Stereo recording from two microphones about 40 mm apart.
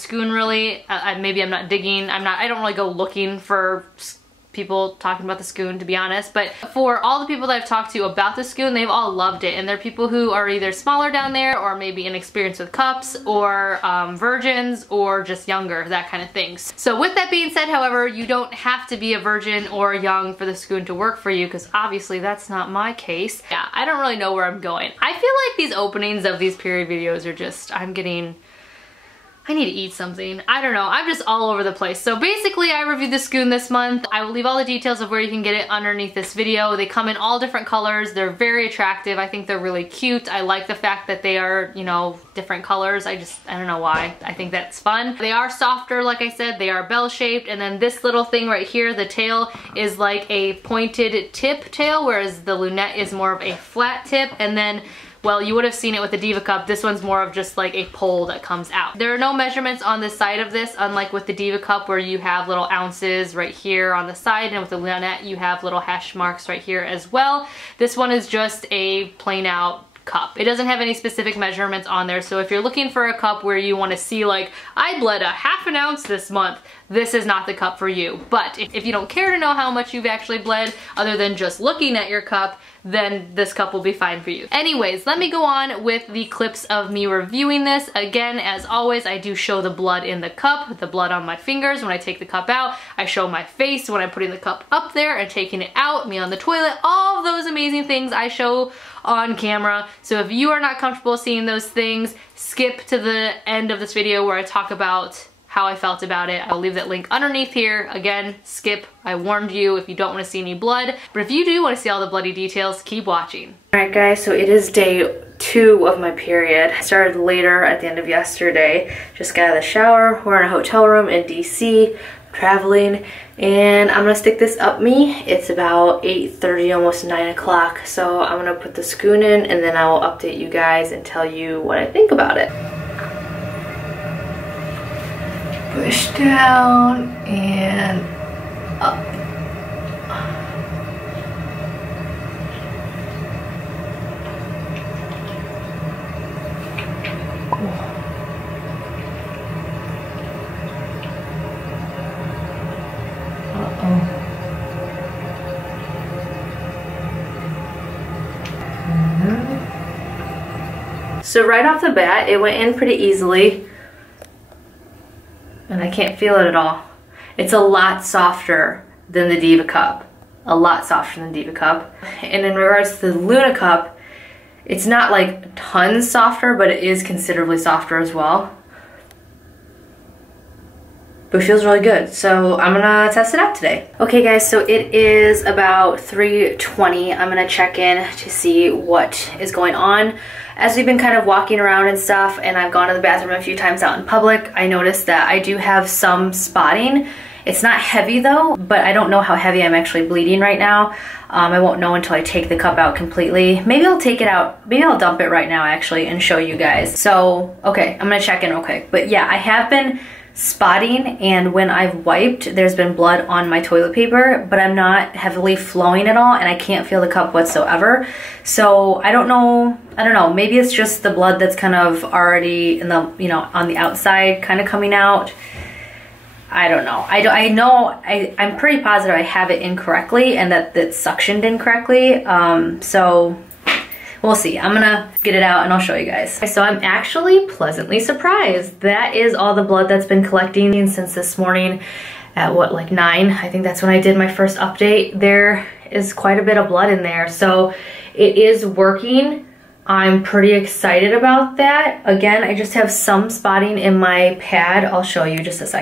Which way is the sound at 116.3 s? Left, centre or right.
Centre.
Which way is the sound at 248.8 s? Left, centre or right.
Centre.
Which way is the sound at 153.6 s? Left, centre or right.
Centre.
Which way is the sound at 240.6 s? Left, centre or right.
Centre.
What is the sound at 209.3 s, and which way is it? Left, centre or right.
A woman's voice, centre.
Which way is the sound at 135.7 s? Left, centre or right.
Centre.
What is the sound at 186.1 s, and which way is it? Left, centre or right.
A woman's voice, centre.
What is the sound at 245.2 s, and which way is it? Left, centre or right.
Speech, centre.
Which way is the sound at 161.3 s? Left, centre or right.
Centre.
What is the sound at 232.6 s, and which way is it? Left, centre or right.
Speech, centre.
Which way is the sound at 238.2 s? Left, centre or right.
Left.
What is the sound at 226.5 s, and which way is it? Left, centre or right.
Speech, centre.